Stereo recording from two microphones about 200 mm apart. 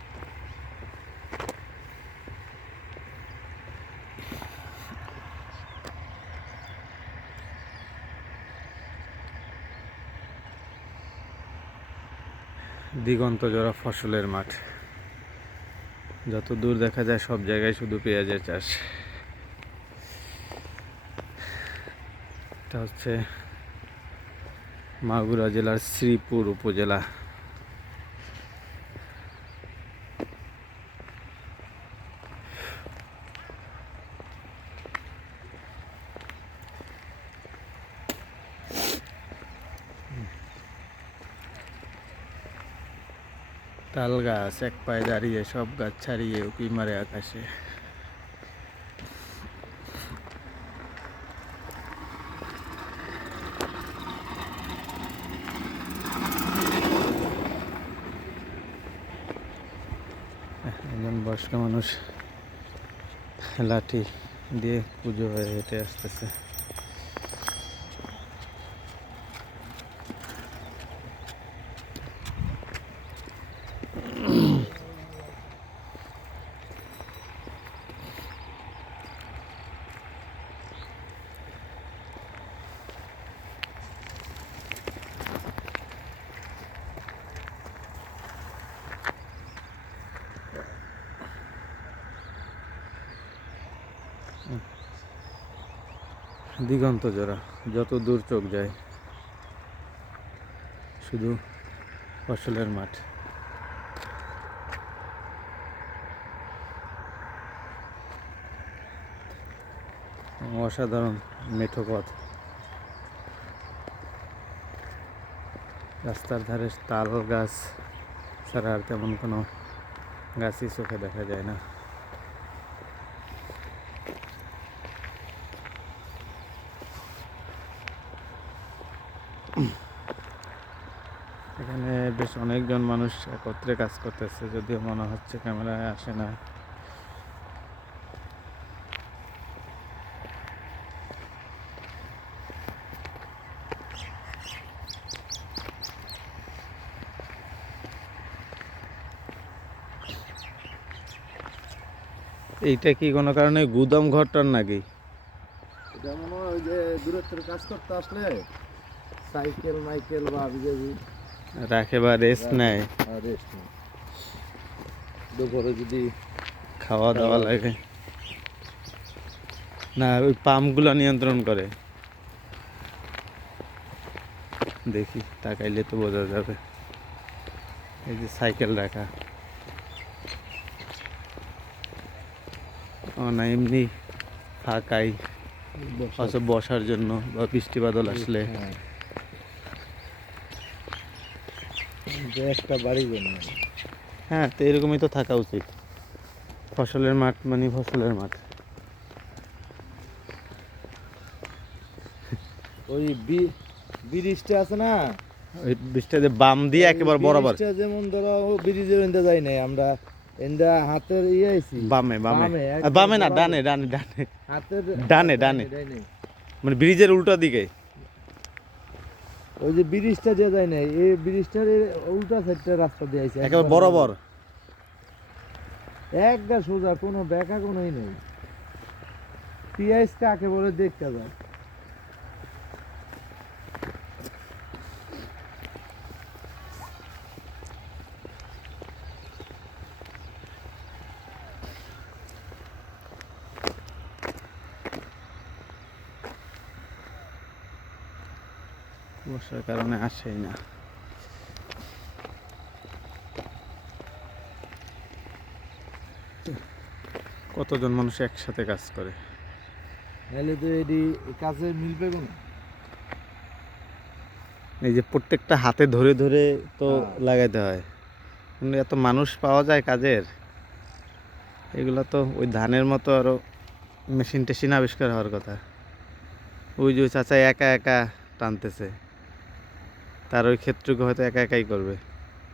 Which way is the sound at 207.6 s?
40° left (ahead or behind).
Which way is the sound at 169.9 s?
15° right (ahead or behind).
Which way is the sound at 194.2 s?
5° right (ahead or behind).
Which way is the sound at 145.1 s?
Centre (ahead or behind).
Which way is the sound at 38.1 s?
30° right (ahead or behind).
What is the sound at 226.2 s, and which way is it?
Speech, 45° left (ahead or behind).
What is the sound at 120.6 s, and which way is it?
Speech, 5° right (ahead or behind).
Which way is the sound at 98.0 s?
15° right (ahead or behind).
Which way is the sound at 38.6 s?
30° right (ahead or behind).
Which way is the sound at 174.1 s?
Centre (ahead or behind).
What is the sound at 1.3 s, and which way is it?
Vehicle, centre (ahead or behind).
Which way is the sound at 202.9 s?
25° left (ahead or behind).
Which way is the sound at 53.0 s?
5° right (ahead or behind).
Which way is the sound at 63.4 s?
20° right (ahead or behind).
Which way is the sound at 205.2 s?
5° left (ahead or behind).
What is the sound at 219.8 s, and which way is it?
Speech, 45° left (ahead or behind).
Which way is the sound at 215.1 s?
5° right (ahead or behind).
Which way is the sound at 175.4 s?
15° right (ahead or behind).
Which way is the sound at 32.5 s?
10° right (ahead or behind).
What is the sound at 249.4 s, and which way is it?
Speech, 5° left (ahead or behind).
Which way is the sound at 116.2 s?
5° right (ahead or behind).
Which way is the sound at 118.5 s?
15° right (ahead or behind).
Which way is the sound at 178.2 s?
15° right (ahead or behind).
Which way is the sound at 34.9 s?
5° right (ahead or behind).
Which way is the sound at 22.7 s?
10° right (ahead or behind).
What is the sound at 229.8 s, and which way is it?
Speech, 50° left (ahead or behind).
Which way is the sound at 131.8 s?
10° right (ahead or behind).